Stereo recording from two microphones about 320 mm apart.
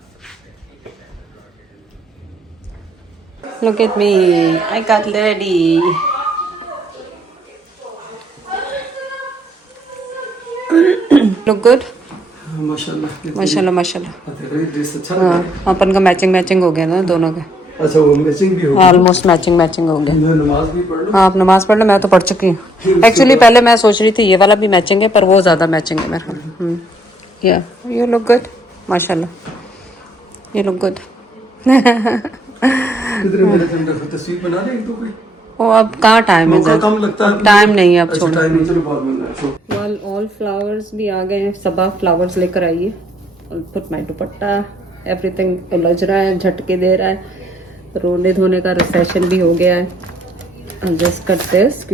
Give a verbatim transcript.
Look at me. I got ready. Look good? माशाल्लाह माशाल्लाह माशाल्लाह अपन का मैचिंग मैचिंग हो गया ना दोनों का. अच्छा वो मैचिंग भी हो गया. ऑलमोस्ट मैचिंग मैचिंग हो गया. नमाज भी पढ़ लो. हाँ आप नमाज पढ़ लो. मैं तो पढ़ चुकी हूँ. एक्चुअली पहले मैं सोच रही थी ये वाला भी मैचिंग है पर वो ज़्यादा मैचिंग है मेरे ख्याल. या यू लुक गुड माशाल्लाह. You look good. तस्वीर बना दे तो कोई. ओ अब कहाँ टाइम है. टाइम नहीं है अब. वेल ऑल फ्लावर्स भी आ गए हैं. सबा फ्लावर्स लेकर आइए. Put my dupatta. एवरीथिंग उलझ रहा है. झटके दे रहा है. रोने धोने का रिसेशन भी हो गया है. Just cut this.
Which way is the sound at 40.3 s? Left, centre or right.
Centre.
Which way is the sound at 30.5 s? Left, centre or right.
Centre.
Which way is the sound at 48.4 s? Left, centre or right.
Centre.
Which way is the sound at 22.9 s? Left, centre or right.
Centre.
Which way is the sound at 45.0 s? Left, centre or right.
Centre.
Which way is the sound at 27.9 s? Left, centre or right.
Centre.